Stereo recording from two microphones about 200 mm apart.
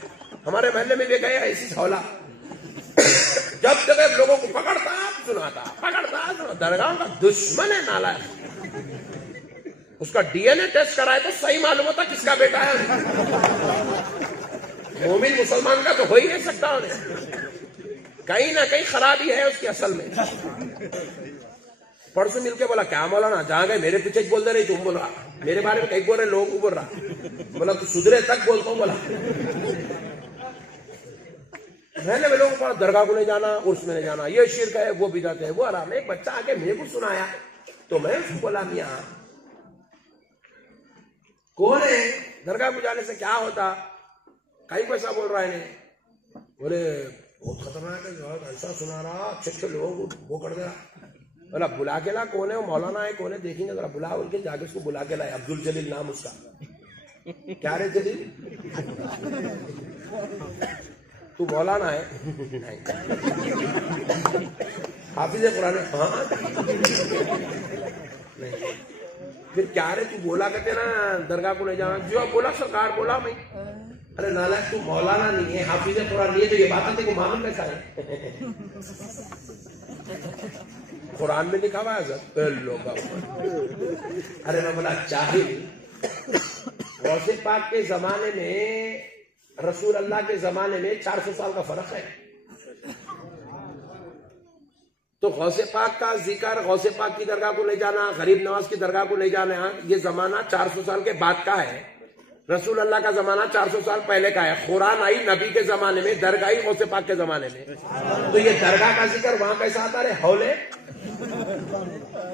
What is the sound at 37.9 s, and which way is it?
A man's voice, 10° left (ahead or behind).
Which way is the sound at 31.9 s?
45° left (ahead or behind).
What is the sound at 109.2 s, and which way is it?
A man's voice, 15° left (ahead or behind).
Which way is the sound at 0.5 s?
10° left (ahead or behind).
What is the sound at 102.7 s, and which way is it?
A man's voice, 10° left (ahead or behind).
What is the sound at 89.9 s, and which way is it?
A man's voice, 15° left (ahead or behind).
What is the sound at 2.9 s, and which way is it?
Cough, 15° left (ahead or behind).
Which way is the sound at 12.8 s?
50° left (ahead or behind).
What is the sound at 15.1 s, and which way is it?
Speech, 10° left (ahead or behind).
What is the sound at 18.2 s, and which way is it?
Speech, 5° left (ahead or behind).